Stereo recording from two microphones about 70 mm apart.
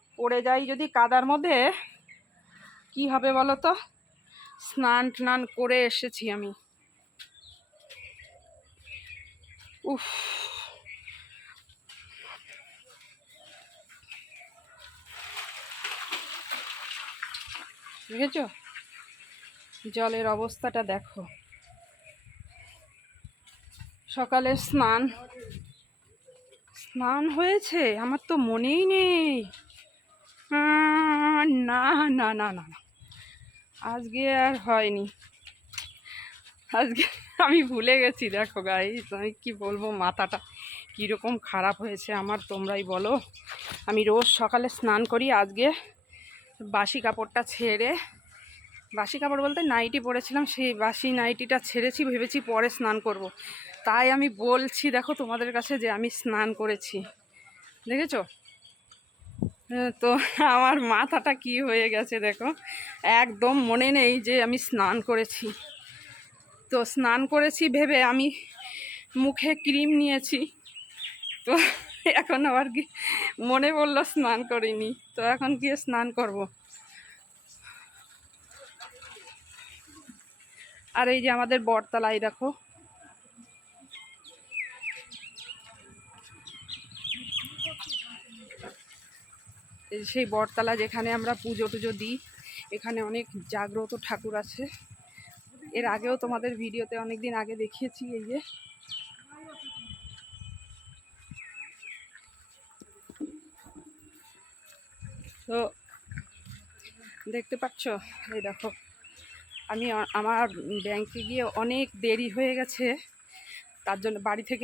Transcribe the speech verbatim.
পড়ে যাই যদি কাদার মধ্যে কি হবে বলো তো? স্নান টান করে এসেছি আমি। উফ, বুঝেছো জলের অবস্থাটা দেখো। সকালে স্নান স্নান হয়েছে আমার তো মনেই নেই। না না না না আজকে আর হয়নি, আজকে আমি ভুলে গেছি। দেখো গাইস আমি কি বলবো, মাথাটা কীরকম খারাপ হয়েছে আমার, তোমরাই বলো। আমি রোজ সকালে স্নান করি, আজকে বাসি কাপড়টা ছেড়ে, বাসি কাপড় বলতে নাইটি পরেছিলাম, সেই বাসি নাইটিটা ছেড়েছি, ভেবেছি পরে স্নান করব। তাই আমি বলছি দেখো তোমাদের কাছে যে আমি স্নান করেছি, দেখেছো তো? আমার মাথাটা কি হয়ে গেছে দেখো, একদম মনে নেই যে আমি স্নান করেছি। তো স্নান করেছি ভেবে আমি মুখে ক্রিম নিয়েছি, তো এখন আবার কি মনে পড়লো স্নান করিনি, তো এখন গিয়ে স্নান করব। আর এই যে আমাদের বটতলায় দেখো, সেই বটতলা যেখানে আমরা পুজো টুজো দিই, এখানে অনেক জাগ্রত ঠাকুর আছে। এর আগেও তোমাদের ভিডিওতে অনেক দিন আগে দেখিয়েছি। এই যে তো দেখতে পাচ্ছ, এই দেখো আমি আমার ব্যাংকে গিয়ে অনেক দেরি হয়ে গেছে, তার জন্য বাড়ি থেকে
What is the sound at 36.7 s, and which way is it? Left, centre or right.
A woman's voice, right.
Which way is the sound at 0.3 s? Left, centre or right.
Right.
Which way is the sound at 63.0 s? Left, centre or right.
Right.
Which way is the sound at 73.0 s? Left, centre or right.
Right.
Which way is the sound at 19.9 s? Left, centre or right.
Right.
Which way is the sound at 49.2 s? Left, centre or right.
Right.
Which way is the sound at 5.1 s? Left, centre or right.
Right.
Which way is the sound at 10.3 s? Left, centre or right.
Left.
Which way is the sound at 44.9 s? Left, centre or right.
Centre.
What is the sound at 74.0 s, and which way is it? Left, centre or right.
A woman's voice, centre.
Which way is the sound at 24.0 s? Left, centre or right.
Right.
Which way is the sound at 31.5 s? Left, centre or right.
Right.